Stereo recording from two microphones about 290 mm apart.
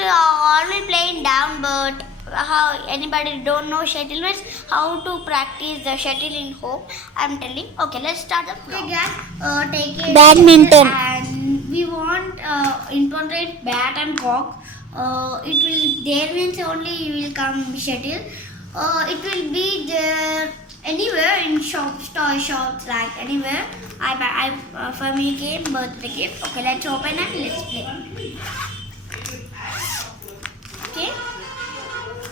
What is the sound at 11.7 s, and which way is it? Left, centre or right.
A woman's voice, centre.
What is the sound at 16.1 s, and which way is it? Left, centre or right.
Speech, centre.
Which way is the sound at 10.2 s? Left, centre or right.
Centre.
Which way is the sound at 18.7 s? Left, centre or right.
Centre.